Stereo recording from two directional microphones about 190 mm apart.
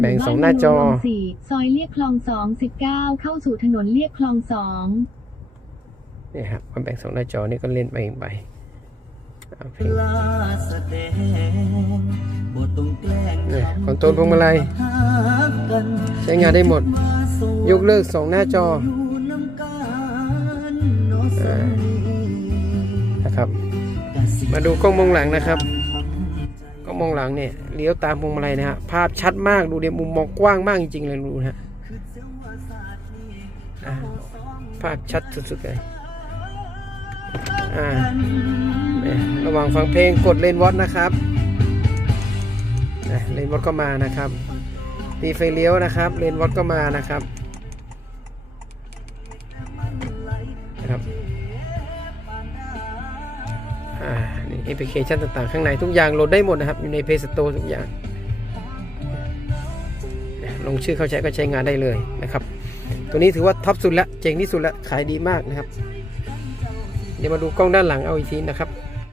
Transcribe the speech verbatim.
แบ่งสองหน้าจอซอยเรียบคลองสองสิบเก้าเข้าสู่ถนนเรียบคลองสองนี่ครับความแบ่งสองหน้าจอนี่ก็เล่นไปไปคอนโทรลพวงมาลัยใช้งานได้หมดยกเลิกสองหน้าจอนะครับมาดูกล้องมองหลังนะครับกล้องมองหลังเนี่ยเลี้ยวตามพวงมาลัยนะฮะภาพชัดมากดูเดี๋ยวมุมมองกว้างมากจริงๆเลยดูนะฮะภาพชัดสุดๆเลยอ่าระหว่างฟังเพลงกดเลนวอตนะครับเลนวอตก็มานะครับตีไฟเลี้ยวนะครับเลนวอตก็มานะครับนะครับอ่านี่แอปพลิเคชันต่างๆข้างในทุกอย่างโหลดได้หมดนะครับอยู่ใน Play Store ทุกอย่างลงชื่อเข้าใช้ก็ใช้งานได้เลยนะครับตัวนี้ถือว่าท็อปสุดแล้วเจ๋งที่สุดแล้วขายดีมากนะครับเดี๋ยวมาดูกล้องด้านหลังเอาอีกทีนะครับ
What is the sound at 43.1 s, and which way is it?
Speech, 15° right (ahead or behind).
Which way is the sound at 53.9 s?
Centre (ahead or behind).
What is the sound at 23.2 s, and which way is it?
Music, 15° right (ahead or behind).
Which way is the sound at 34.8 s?
10° right (ahead or behind).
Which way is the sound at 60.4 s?
Centre (ahead or behind).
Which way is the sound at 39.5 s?
10° right (ahead or behind).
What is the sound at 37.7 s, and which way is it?
Speech, 10° right (ahead or behind).